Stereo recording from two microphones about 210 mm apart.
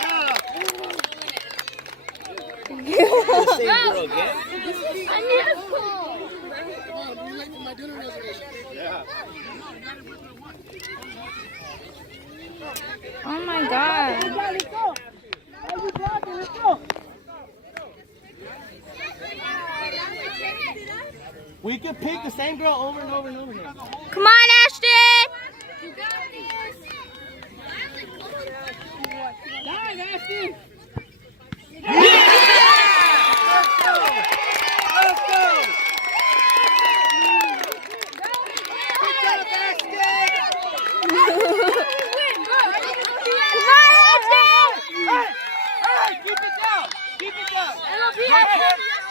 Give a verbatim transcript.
The same girl again? I need a call. My dinner reservation. Yeah. Oh my God. Let's go. Let's go. We can pick the same girl over and over and over again. Come on, Ashton! You got this! Dive, Ashton! Yeah! Let's go! Let's go! Good job, Ashton! Come on, Ashton! Hey! Hey! Keep it down! Keep it down!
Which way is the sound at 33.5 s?
55° right (ahead or behind).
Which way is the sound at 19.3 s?
50° left (ahead or behind).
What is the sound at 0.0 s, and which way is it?
Run, 45° right (ahead or behind).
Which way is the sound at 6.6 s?
55° right (ahead or behind).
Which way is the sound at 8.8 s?
40° right (ahead or behind).